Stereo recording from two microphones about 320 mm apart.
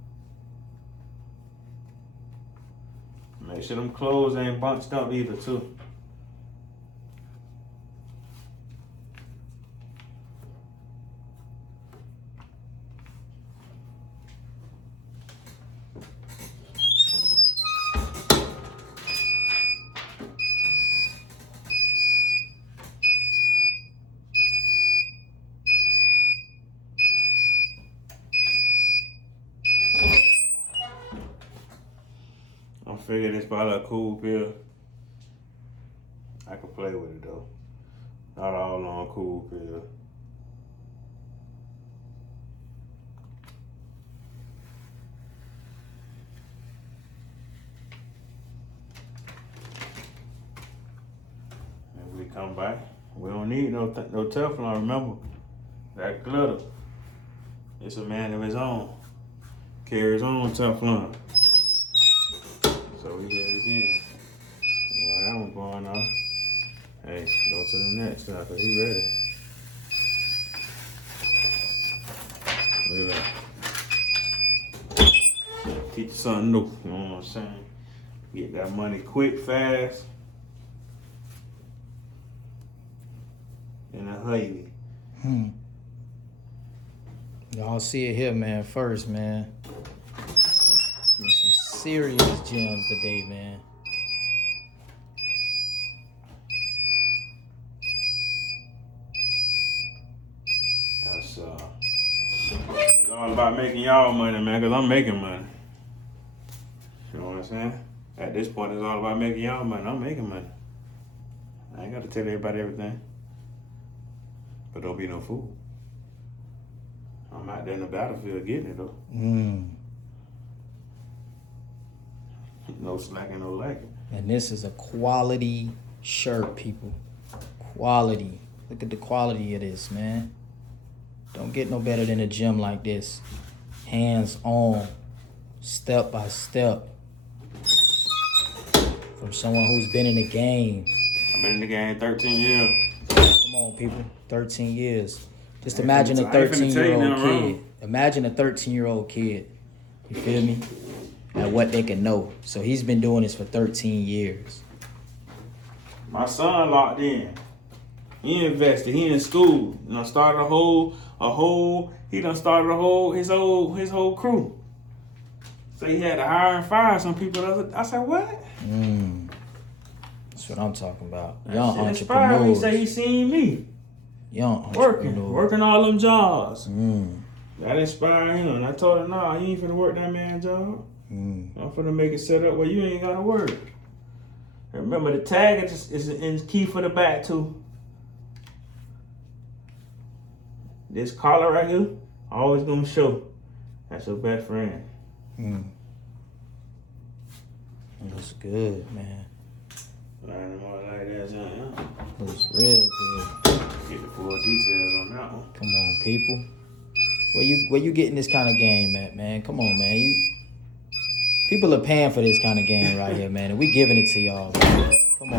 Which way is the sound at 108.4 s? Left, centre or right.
Centre.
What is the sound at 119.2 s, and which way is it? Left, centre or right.
Speech, centre.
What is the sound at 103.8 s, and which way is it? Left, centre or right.
A man's voice, centre.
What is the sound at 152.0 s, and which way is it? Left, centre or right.
Speech, centre.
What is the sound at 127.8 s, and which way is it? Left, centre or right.
Speech, centre.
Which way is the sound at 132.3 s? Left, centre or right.
Centre.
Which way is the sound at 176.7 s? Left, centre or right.
Centre.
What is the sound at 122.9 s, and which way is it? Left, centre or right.
Speech, centre.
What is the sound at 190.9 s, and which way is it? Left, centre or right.
Speech, centre.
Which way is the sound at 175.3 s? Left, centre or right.
Centre.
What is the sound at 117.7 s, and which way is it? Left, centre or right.
A man's voice, centre.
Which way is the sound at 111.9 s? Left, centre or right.
Centre.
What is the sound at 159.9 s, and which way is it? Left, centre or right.
Speech, centre.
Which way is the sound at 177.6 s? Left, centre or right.
Right.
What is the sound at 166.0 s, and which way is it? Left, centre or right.
Speech, centre.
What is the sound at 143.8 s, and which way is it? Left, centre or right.
Speech, centre.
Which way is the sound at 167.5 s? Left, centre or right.
Centre.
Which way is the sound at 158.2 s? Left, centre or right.
Centre.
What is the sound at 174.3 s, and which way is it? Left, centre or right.
Speech, centre.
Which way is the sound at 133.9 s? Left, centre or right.
Centre.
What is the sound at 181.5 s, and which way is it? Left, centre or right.
Speech, right.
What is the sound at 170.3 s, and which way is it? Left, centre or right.
Speech, centre.